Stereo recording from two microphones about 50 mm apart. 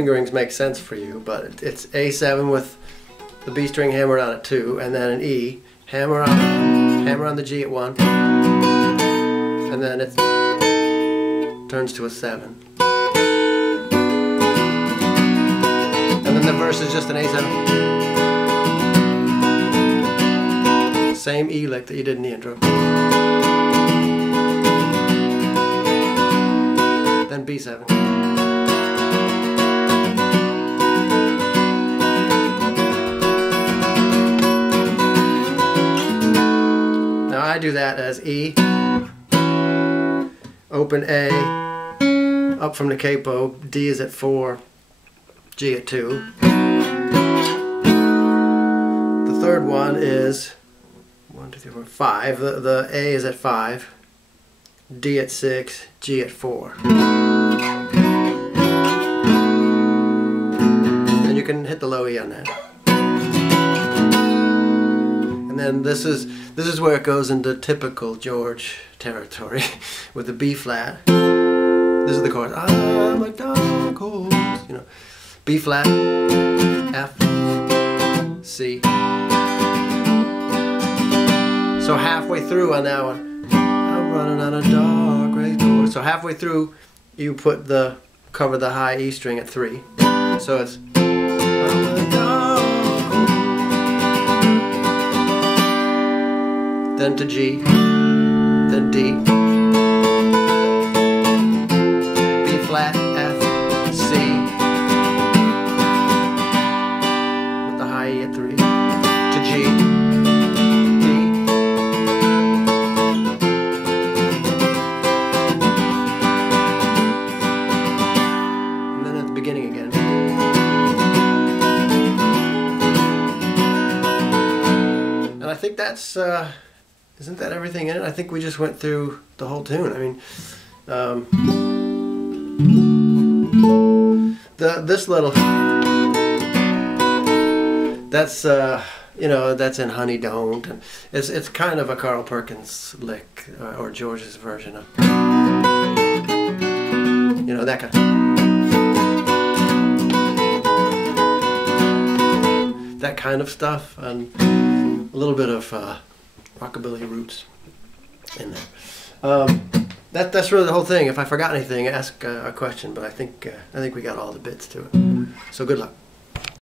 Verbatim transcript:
fingerings make sense for you, but it's A seven with the B string hammered on it too, and then an E, hammer on, hammer on the G at one, and then it turns to a seven. And then the verse is just an A seven. Same E lick that you did in the intro. Then B seven. Now I do that as E, open A, up from the capo, D is at four, G at two. The third one is one, two, three, four, five. The, the A is at five, D at six, G at four. And you can hit the low E on that. And then this is this is where it goes into typical George territory with the B flat. This is the chorus. I'm a dark horse. You know, B flat, F, C. So halfway through on that one, I'm running on a dark gray chord. So halfway through, you put the cover the high E string at three. So it's I'm a dark horse. Then to G, then D, B flat, F, C, with the high E at three, to G, D, and then at the beginning again. And I think that's uh, isn't that everything in it? I think we just went through the whole tune. I mean, um, the this little that's uh, you know, that's in Honey Don't. And it's it's kind of a Carl Perkins lick, or, or George's version of, you know, that kind. That kind of stuff, and a little bit of uh, rockabilly roots in there. Um, that that's really the whole thing. If I forgot anything, ask uh, a question. But I think uh, I think we got all the bits to it. So good luck.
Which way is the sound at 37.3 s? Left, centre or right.
Centre.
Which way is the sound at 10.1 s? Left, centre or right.
Left.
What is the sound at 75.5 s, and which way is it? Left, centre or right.
Speech, centre.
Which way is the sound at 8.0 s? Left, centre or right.
Centre.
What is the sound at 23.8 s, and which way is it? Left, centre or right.
Music, centre.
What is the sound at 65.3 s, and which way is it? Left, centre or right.
Speech, centre.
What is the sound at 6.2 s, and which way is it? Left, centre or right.
Speech, centre.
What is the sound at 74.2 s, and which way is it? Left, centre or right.
Music, centre.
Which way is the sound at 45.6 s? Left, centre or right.
Centre.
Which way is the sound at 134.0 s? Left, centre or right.
Centre.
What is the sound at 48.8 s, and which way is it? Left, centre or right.
Music, centre.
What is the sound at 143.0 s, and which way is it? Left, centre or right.
Speech, centre.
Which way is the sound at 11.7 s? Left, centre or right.
Centre.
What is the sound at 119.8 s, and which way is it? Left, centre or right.
Music, centre.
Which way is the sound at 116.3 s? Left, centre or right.
Centre.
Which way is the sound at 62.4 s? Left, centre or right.
Centre.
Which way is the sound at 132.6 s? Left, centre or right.
Left.